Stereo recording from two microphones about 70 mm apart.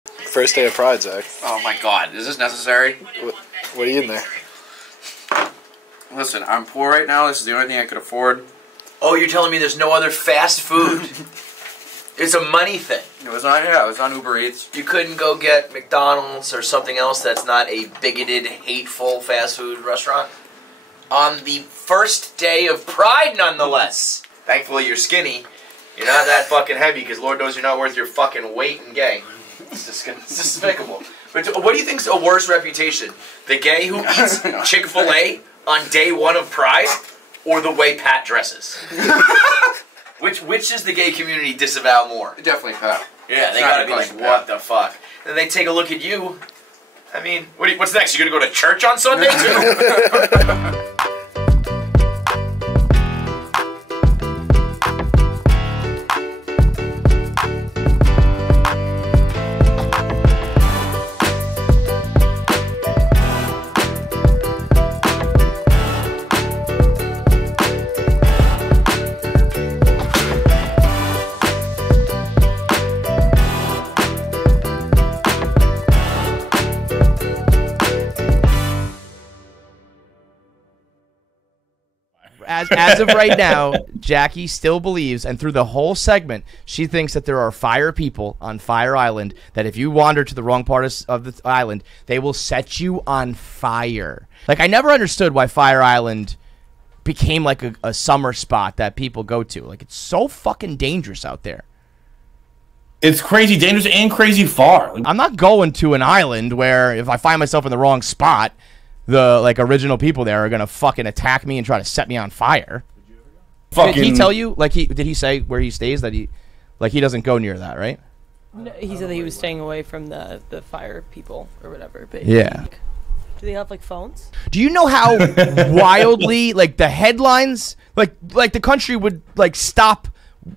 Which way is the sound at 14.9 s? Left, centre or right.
Centre.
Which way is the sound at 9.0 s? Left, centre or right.
Right.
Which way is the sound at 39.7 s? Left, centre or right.
Left.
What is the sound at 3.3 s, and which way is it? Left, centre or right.
Speech, left.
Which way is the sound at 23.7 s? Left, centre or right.
Right.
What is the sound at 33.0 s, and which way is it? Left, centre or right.
Speech, centre.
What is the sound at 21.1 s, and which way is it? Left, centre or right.
Speech, right.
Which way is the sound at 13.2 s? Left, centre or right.
Left.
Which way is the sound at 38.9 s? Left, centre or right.
Left.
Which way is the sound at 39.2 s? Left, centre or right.
Centre.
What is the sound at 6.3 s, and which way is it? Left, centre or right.
Speech, left.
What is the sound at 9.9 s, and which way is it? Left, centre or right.
Speech, centre.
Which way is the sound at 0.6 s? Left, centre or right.
Left.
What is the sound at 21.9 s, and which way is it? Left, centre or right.
Speech, centre.